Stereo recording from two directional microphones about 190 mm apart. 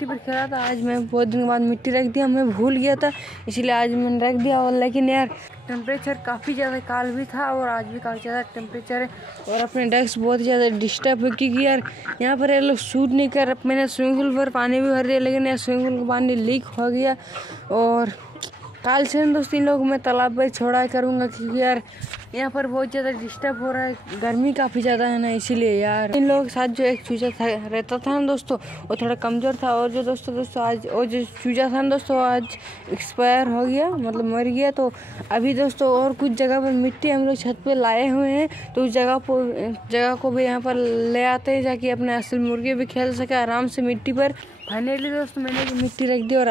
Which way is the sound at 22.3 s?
5° left (ahead or behind).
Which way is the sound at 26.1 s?
15° right (ahead or behind).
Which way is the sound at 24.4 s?
35° right (ahead or behind).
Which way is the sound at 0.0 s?
15° left (ahead or behind).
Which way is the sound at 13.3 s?
10° right (ahead or behind).